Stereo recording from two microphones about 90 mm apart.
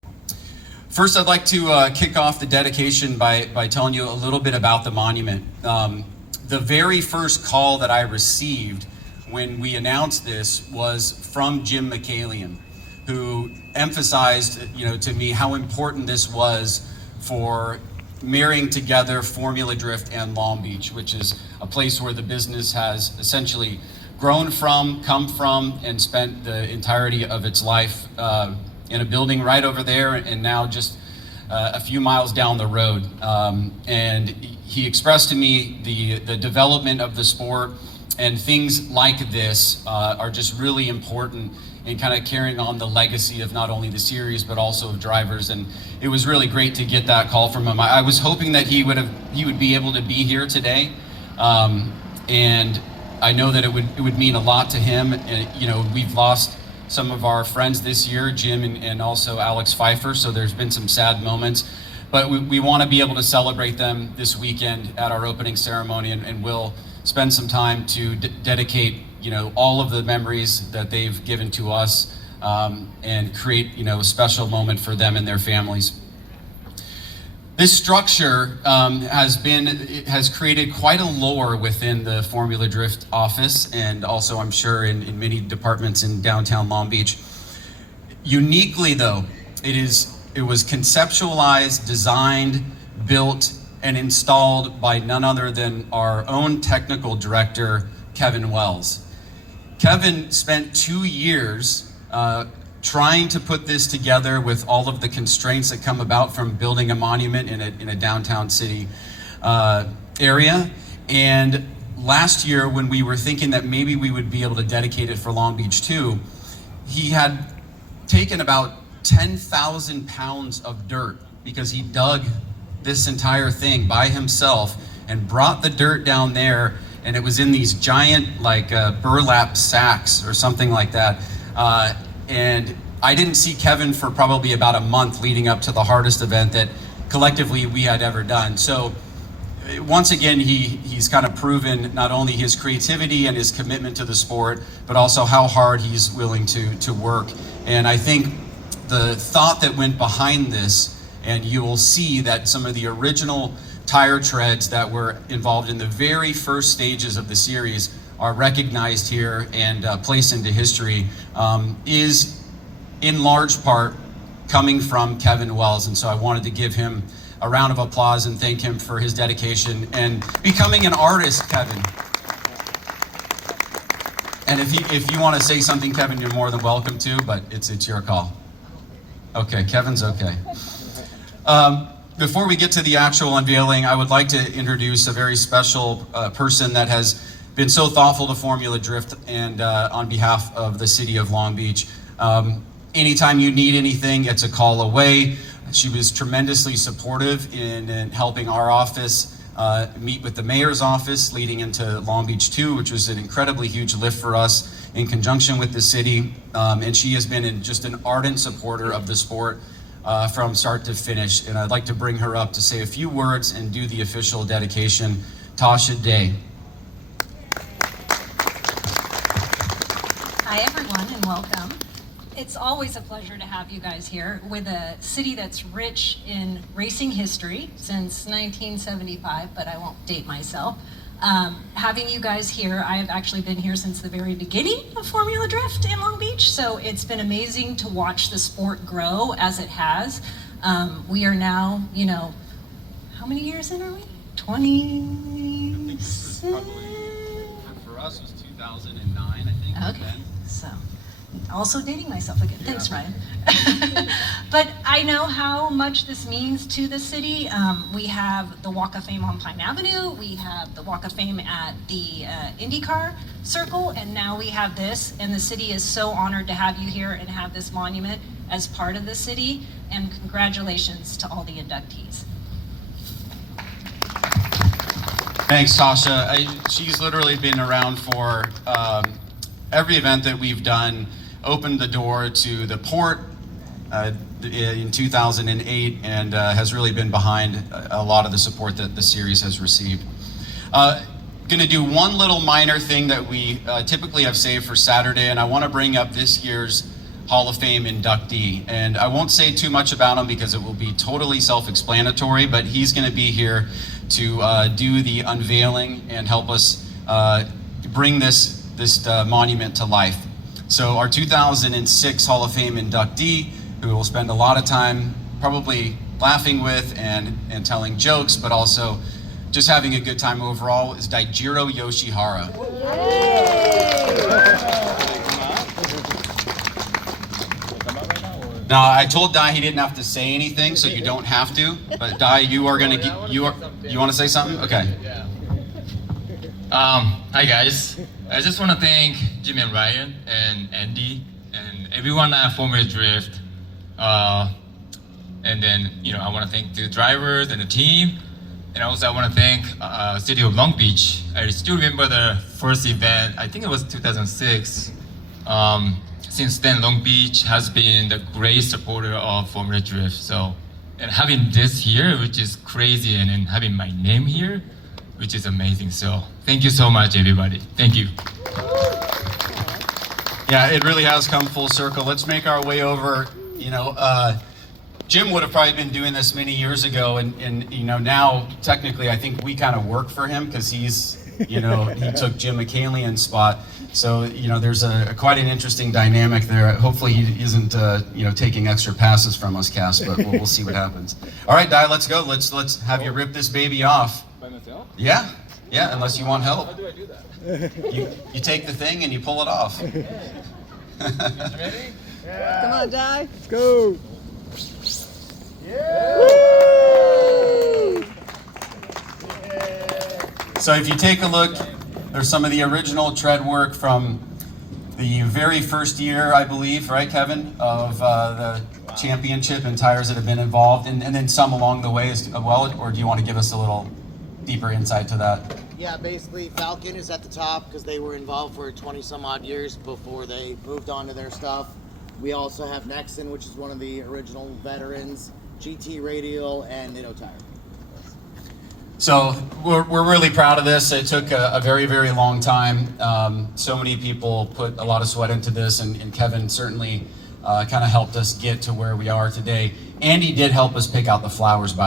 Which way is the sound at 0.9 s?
40° left (ahead or behind).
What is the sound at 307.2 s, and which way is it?
A man's voice, 35° left (ahead or behind).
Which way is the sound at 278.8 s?
40° left (ahead or behind).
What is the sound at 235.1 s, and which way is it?
A woman's voice, 25° left (ahead or behind).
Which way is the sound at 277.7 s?
50° left (ahead or behind).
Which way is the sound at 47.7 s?
45° left (ahead or behind).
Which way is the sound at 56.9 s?
45° left (ahead or behind).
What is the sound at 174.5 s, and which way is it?
Speech, 40° left (ahead or behind).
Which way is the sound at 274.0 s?
55° left (ahead or behind).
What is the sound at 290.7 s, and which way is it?
A man's voice, 40° left (ahead or behind).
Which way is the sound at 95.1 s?
35° left (ahead or behind).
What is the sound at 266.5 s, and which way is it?
A woman's voice, 40° left (ahead or behind).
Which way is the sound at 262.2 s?
40° left (ahead or behind).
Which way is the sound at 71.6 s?
45° left (ahead or behind).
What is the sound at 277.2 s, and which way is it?
A woman's voice, 35° left (ahead or behind).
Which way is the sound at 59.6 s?
50° left (ahead or behind).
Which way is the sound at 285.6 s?
35° left (ahead or behind).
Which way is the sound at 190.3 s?
40° left (ahead or behind).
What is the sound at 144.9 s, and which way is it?
Speech, 45° left (ahead or behind).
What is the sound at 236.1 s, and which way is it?
A woman's voice, 40° left (ahead or behind).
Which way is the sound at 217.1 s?
35° left (ahead or behind).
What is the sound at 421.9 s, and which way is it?
Speech, 35° left (ahead or behind).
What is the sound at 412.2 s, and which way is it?
Speech, 40° left (ahead or behind).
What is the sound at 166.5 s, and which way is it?
Speech, 40° left (ahead or behind).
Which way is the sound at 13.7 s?
35° left (ahead or behind).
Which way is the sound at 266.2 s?
20° left (ahead or behind).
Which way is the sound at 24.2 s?
50° left (ahead or behind).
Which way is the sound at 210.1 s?
35° left (ahead or behind).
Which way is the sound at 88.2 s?
35° left (ahead or behind).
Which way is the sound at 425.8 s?
65° left (ahead or behind).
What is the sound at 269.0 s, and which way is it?
A woman's voice, 45° left (ahead or behind).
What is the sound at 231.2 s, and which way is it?
A woman's voice, 40° left (ahead or behind).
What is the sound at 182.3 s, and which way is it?
Speech, 45° left (ahead or behind).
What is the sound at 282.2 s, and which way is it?
A woman's voice, 40° left (ahead or behind).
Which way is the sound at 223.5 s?
40° left (ahead or behind).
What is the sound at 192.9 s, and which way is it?
Speech, 40° left (ahead or behind).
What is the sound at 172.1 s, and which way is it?
Applause, 65° left (ahead or behind).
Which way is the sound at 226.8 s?
45° left (ahead or behind).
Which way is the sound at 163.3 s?
40° left (ahead or behind).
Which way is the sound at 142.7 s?
40° left (ahead or behind).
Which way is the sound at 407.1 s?
55° left (ahead or behind).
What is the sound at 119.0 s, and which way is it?
A man's voice, 40° left (ahead or behind).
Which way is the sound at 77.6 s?
50° left (ahead or behind).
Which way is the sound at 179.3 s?
35° left (ahead or behind).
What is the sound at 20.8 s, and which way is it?
A man's voice, 55° left (ahead or behind).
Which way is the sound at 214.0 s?
40° left (ahead or behind).